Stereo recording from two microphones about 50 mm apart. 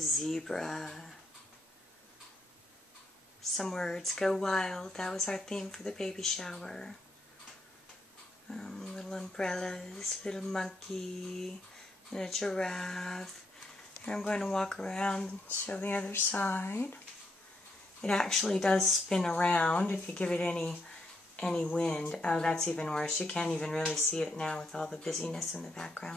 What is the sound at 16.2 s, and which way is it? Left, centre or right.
Speech, left.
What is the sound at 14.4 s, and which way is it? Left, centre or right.
Speech, centre.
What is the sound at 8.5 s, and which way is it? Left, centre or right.
Speech, centre.